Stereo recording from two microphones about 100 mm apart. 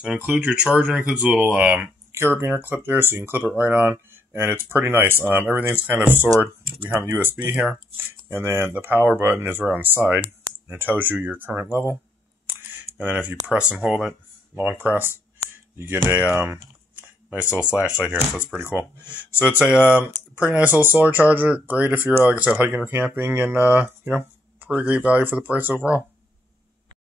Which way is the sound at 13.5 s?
10° right (ahead or behind).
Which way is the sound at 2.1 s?
25° right (ahead or behind).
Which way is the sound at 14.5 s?
20° right (ahead or behind).